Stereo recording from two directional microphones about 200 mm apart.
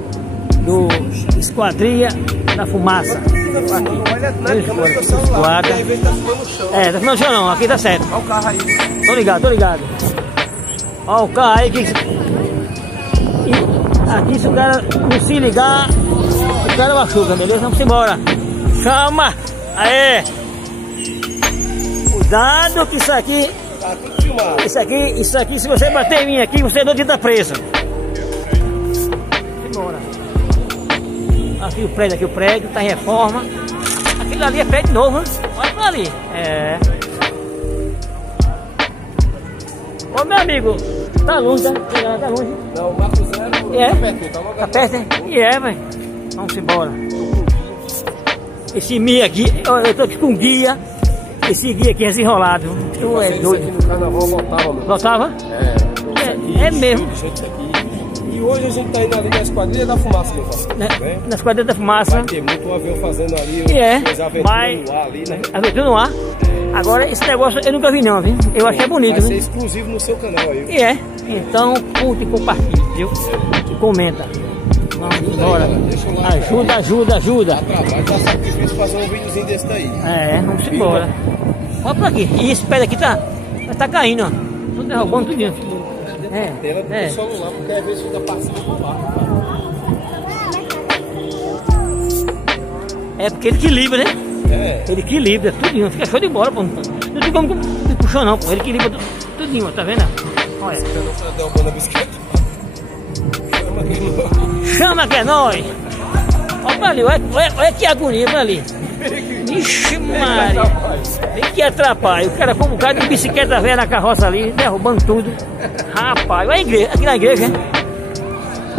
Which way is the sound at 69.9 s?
Centre (ahead or behind).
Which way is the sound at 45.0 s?
5° left (ahead or behind).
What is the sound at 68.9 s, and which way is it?
Speech, 20° left (ahead or behind).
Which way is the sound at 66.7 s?
15° left (ahead or behind).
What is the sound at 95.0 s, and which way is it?
Speech, 5° right (ahead or behind).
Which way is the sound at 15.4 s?
20° left (ahead or behind).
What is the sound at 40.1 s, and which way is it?
Speech, centre (ahead or behind).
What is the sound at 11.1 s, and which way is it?
Speech, centre (ahead or behind).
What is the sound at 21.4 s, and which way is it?
Music, centre (ahead or behind).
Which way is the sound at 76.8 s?
25° left (ahead or behind).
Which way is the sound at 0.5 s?
Centre (ahead or behind).